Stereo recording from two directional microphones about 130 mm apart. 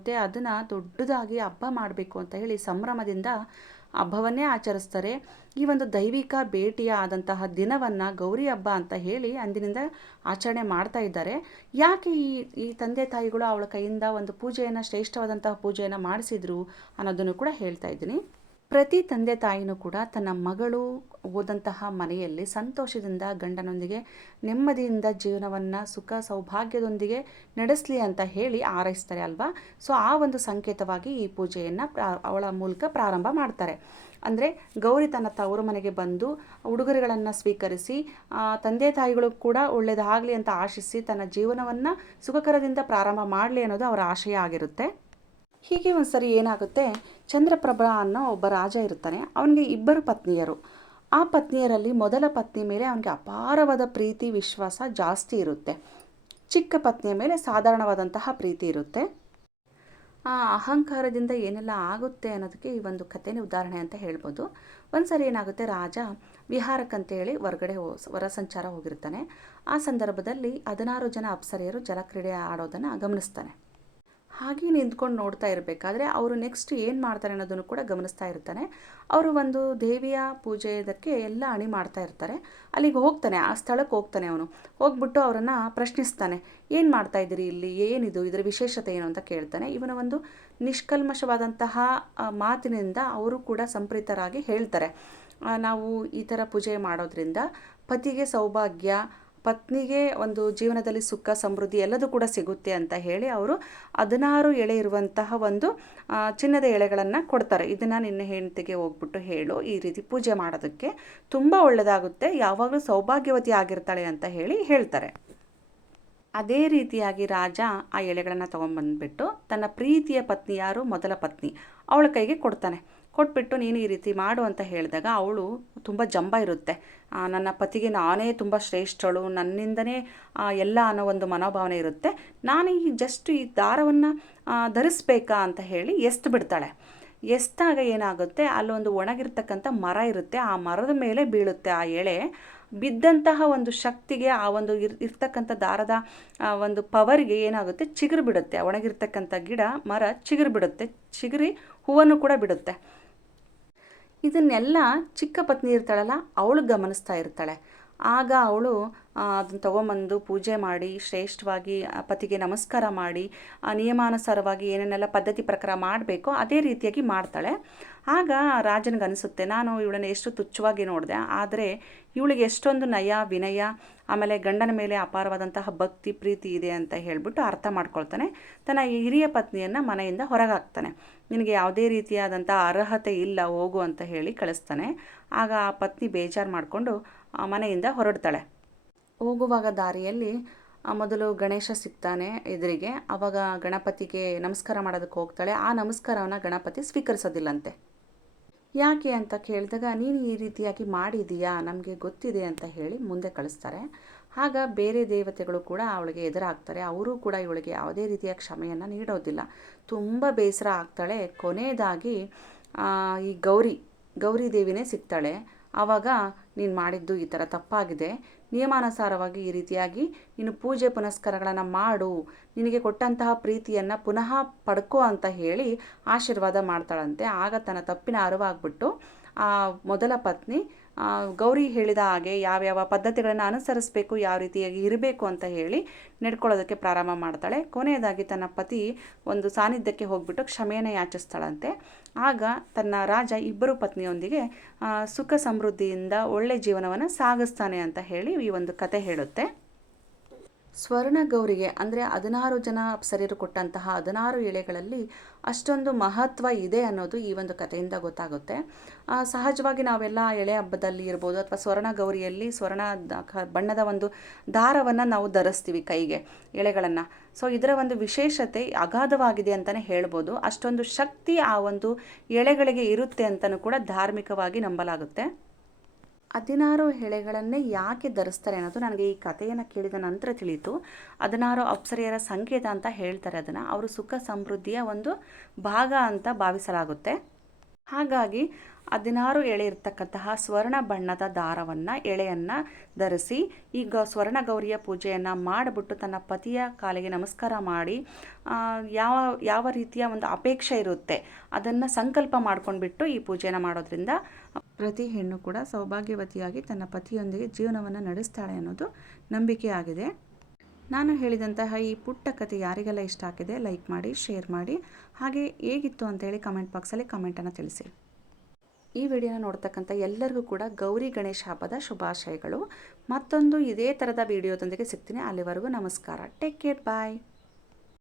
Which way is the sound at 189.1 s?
30° right (ahead or behind).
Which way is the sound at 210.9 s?
30° right (ahead or behind).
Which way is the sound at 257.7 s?
35° right (ahead or behind).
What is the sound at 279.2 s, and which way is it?
A woman's voice, 30° right (ahead or behind).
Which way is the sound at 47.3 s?
35° right (ahead or behind).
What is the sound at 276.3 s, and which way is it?
A woman's voice, 30° right (ahead or behind).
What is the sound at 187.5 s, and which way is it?
A woman's voice, 20° right (ahead or behind).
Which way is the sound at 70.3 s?
25° right (ahead or behind).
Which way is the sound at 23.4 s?
30° right (ahead or behind).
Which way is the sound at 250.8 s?
30° right (ahead or behind).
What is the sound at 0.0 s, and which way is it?
A woman's voice, 35° right (ahead or behind).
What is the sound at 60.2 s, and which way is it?
Speech, 25° right (ahead or behind).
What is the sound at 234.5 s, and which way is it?
Speech, 25° right (ahead or behind).